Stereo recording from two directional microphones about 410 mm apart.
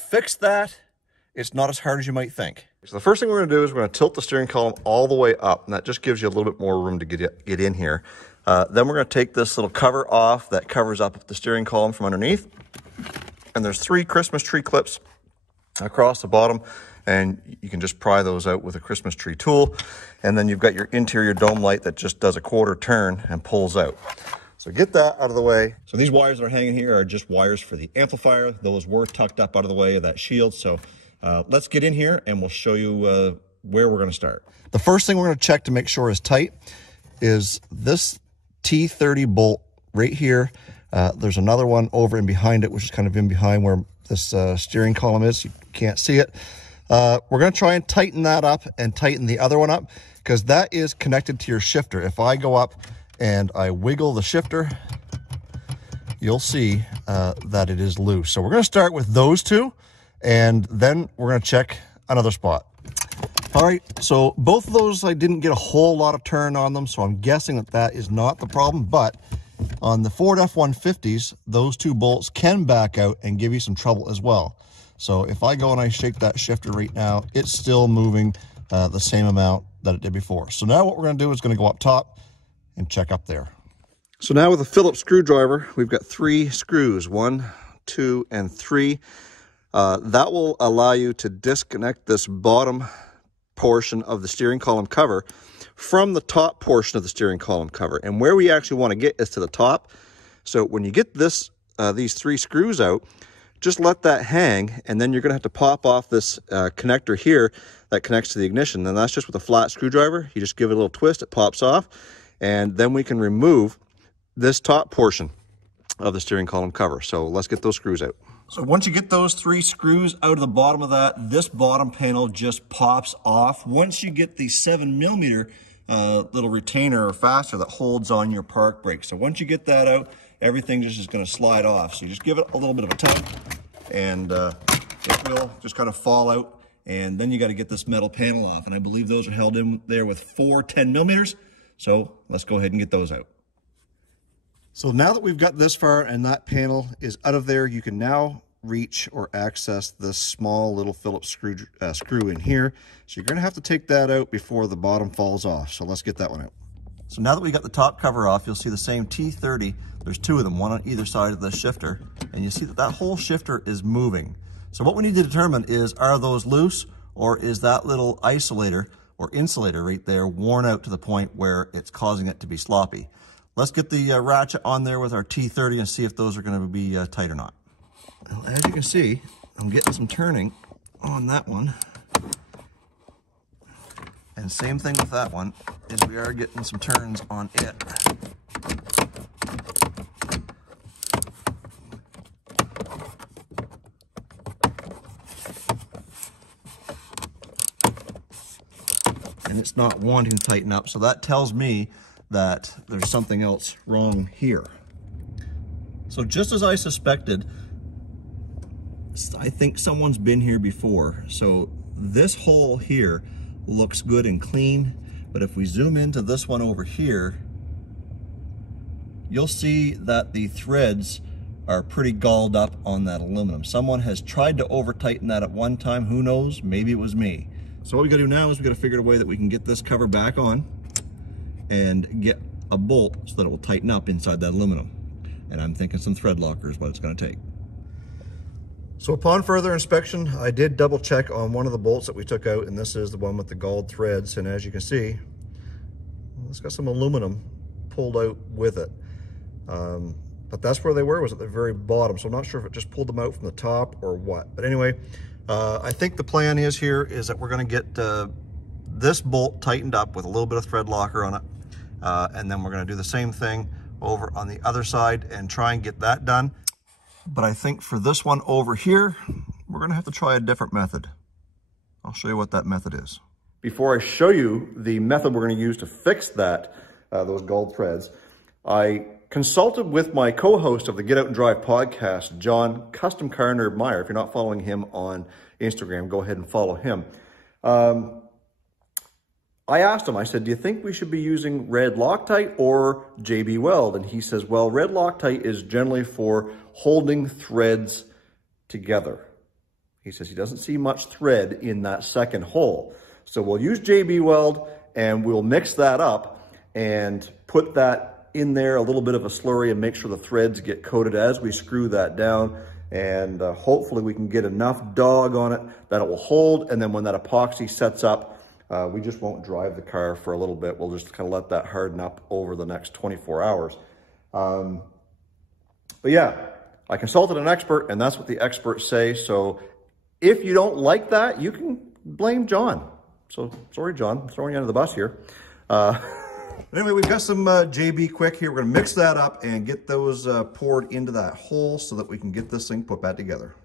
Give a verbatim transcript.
fixed that. It's not as hard as you might think. So the first thing we're going to do is we're going to tilt the steering column all the way up, and that just gives you a little bit more room to get, get in here. Uh, then we're going to take this little cover off that covers up the steering column from underneath. And there's three Christmas tree clips across the bottom, and you can just pry those out with a Christmas tree tool. And then you've got your interior dome light that just does a quarter turn and pulls out. So get that out of the way. So these wires that are hanging here are just wires for the amplifier. Those were tucked up out of the way of that shield. So uh, let's get in here and we'll show you uh, where we're going to start. The first thing we're going to check to make sure is tight is this T thirty bolt right here. Uh, there's another one over and behind it, which is kind of in behind where this uh, steering column is. You can't see it. Uh, we're going to try and tighten that up and tighten the other one up because that is connected to your shifter. If I go up and I wiggle the shifter, you'll see uh, that it is loose. So we're going to start with those two, and then we're going to check another spot. All right, so both of those, I didn't get a whole lot of turn on them, so I'm guessing that that is not the problem, but on the Ford F one fifties, those two bolts can back out and give you some trouble as well. So if I go and I shake that shifter right now, it's still moving uh, the same amount that it did before. So now what we're going to do is going to go up top and check up there. So now with a Phillips screwdriver, we've got three screws, one, two, and three. Uh, that will allow you to disconnect this bottom portion of the steering column cover from the top portion of the steering column cover. And where we actually want to get is to the top. So when you get this, uh, these three screws out, just let that hang, and then you're going to have to pop off this uh, connector here that connects to the ignition. And that's just with a flat screwdriver. You just give it a little twist, it pops off, and then we can remove this top portion of the steering column cover. So let's get those screws out. So once you get those three screws out of the bottom of that, this bottom panel just pops off. Once you get the seven millimeter uh, little retainer or fastener that holds on your park brake. So once you get that out, everything just is going to slide off. So you just give it a little bit of a tug, and uh, it will just kind of fall out. And then you got to get this metal panel off. And I believe those are held in there with four ten millimeters. So let's go ahead and get those out. So now that we've got this far and that panel is out of there, you can now reach or access this small little Phillips screw, uh, screw in here. So you're going to have to take that out before the bottom falls off. So let's get that one out. So now that we got the top cover off, you'll see the same T thirty. There's two of them, one on either side of the shifter. And you see that that whole shifter is moving. So what we need to determine is, are those loose, or is that little isolator or insulator right there worn out to the point where it's causing it to be sloppy? Let's get the uh, ratchet on there with our T thirty and see if those are going to be uh, tight or not. Well, as you can see, I'm getting some turning on that one. And same thing with that one, is we are getting some turns on it. And it's not wanting to tighten up, so that tells me that there's something else wrong here. So just as I suspected, I think someone's been here before. So this hole here looks good and clean, but if we zoom into this one over here, you'll see that the threads are pretty galled up on that aluminum. Someone has tried to over tighten that at one time. Who knows? Maybe it was me. So what we gotta do now is we gotta figure out a way that we can get this cover back on and get a bolt so that it will tighten up inside that aluminum. And I'm thinking some thread locker is what it's gonna take. So upon further inspection, I did double check on one of the bolts that we took out, and this is the one with the galled threads. And as you can see, it's got some aluminum pulled out with it. Um, but that's where they were, was at the very bottom. So I'm not sure if it just pulled them out from the top or what. But anyway, uh, I think the plan is here is that we're gonna get uh, this bolt tightened up with a little bit of thread locker on it. Uh, and then we're gonna do the same thing over on the other side and try and get that done. But I think for this one over here, we're gonna have to try a different method. I'll show you what that method is. Before I show you the method we're gonna use to fix that, uh, those galled threads, I consulted with my co-host of the Get Out and Drive podcast, John Custom Car Nerd Meyer. If you're not following him on Instagram, go ahead and follow him. Um, I asked him, I said, do you think we should be using red Loctite or J B Weld? And he says, well, red Loctite is generally for holding threads together. He says he doesn't see much thread in that second hole. So we'll use J B Weld and we'll mix that up and put that in there, a little bit of a slurry, and make sure the threads get coated as we screw that down. And uh, hopefully we can get enough dog on it that it will hold. And then when that epoxy sets up, Uh, we just won't drive the car for a little bit. We'll just kind of let that harden up over the next twenty-four hours. Um, but yeah, I consulted an expert, and that's what the experts say. So if you don't like that, you can blame John. So sorry, John, I'm throwing you under the bus here. Uh, anyway, we've got some uh, J B Quick here. We're gonna mix that up and get those uh, poured into that hole so that we can get this thing put back together.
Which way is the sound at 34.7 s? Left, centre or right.
Centre.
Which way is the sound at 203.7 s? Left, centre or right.
Centre.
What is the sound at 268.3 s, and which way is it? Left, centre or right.
Speech, centre.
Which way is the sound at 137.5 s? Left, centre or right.
Centre.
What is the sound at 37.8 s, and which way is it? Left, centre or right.
Speech, centre.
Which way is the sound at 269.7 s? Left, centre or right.
Right.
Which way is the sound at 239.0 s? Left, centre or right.
Centre.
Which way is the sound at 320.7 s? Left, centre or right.
Centre.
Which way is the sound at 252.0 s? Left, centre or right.
Centre.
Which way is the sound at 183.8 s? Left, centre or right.
Centre.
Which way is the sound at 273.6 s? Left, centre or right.
Centre.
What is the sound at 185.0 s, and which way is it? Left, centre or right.
Keys jangling, centre.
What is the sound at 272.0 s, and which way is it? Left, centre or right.
Speech, right.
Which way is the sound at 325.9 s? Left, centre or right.
Centre.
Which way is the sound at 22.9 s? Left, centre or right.
Centre.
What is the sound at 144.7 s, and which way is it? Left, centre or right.
Speech, centre.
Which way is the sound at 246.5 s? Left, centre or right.
Centre.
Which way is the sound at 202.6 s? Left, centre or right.
Centre.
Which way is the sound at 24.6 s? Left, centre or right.
Centre.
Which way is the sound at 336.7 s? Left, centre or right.
Centre.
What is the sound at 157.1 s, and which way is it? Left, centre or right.
Speech, centre.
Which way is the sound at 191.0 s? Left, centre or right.
Centre.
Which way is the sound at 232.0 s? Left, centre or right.
Centre.